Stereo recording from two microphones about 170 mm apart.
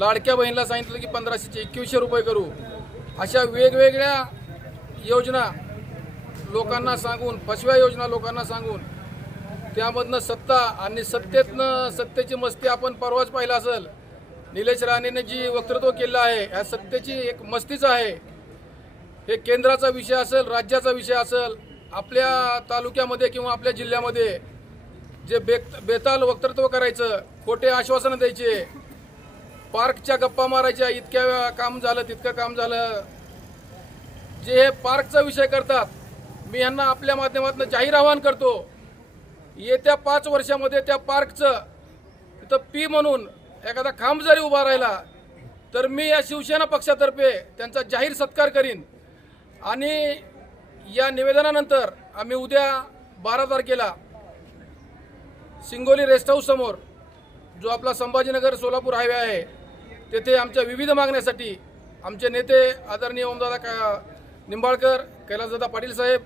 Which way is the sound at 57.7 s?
5° left (ahead or behind).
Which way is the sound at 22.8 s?
5° left (ahead or behind).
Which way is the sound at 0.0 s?
5° left (ahead or behind).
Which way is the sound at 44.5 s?
5° left (ahead or behind).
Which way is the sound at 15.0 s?
5° left (ahead or behind).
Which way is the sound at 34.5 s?
5° left (ahead or behind).